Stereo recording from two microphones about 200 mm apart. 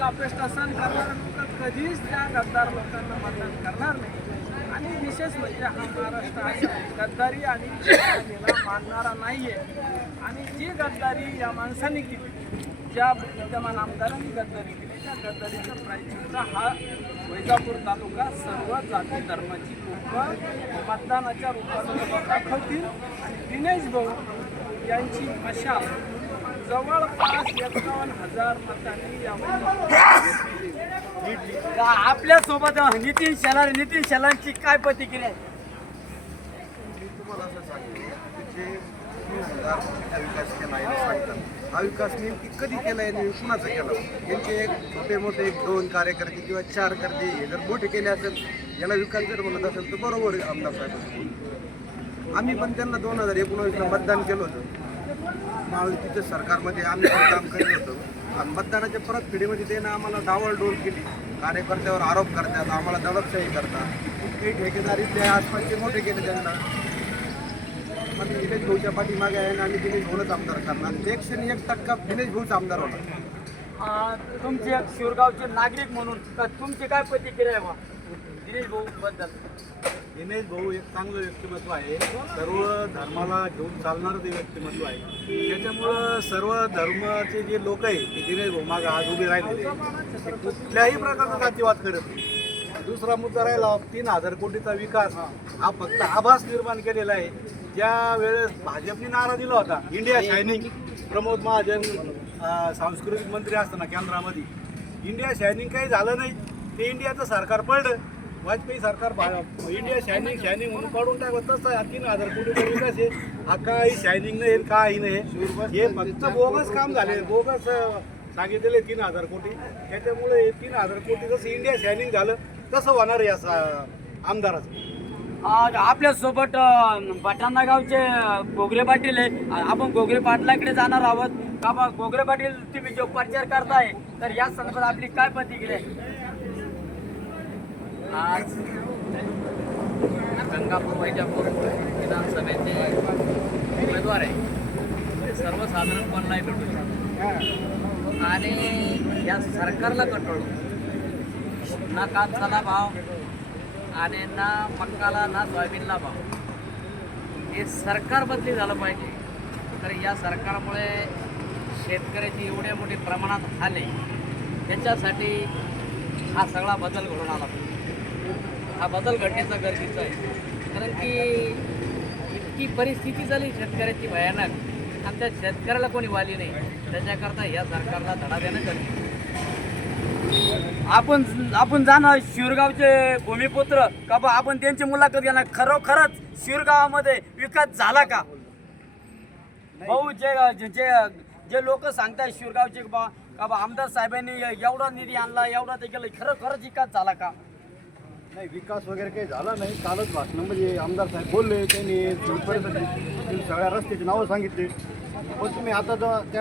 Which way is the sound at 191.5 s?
20° right (ahead or behind).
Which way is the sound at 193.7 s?
10° right (ahead or behind).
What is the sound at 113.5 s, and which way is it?
Speech, 20° left (ahead or behind).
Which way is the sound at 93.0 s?
20° right (ahead or behind).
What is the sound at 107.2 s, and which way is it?
Speech, centre (ahead or behind).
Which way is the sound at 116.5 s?
40° right (ahead or behind).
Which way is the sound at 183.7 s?
Centre (ahead or behind).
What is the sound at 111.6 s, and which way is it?
Speech, 50° left (ahead or behind).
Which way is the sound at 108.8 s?
20° left (ahead or behind).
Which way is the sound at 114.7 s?
5° right (ahead or behind).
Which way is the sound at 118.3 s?
65° right (ahead or behind).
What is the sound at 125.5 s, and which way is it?
Speech, centre (ahead or behind).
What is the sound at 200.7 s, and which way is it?
Speech, 5° left (ahead or behind).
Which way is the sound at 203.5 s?
10° left (ahead or behind).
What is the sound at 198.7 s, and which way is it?
Speech, 10° left (ahead or behind).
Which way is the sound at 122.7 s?
30° right (ahead or behind).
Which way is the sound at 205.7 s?
Centre (ahead or behind).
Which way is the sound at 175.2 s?
10° right (ahead or behind).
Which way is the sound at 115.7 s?
20° right (ahead or behind).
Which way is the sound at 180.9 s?
Centre (ahead or behind).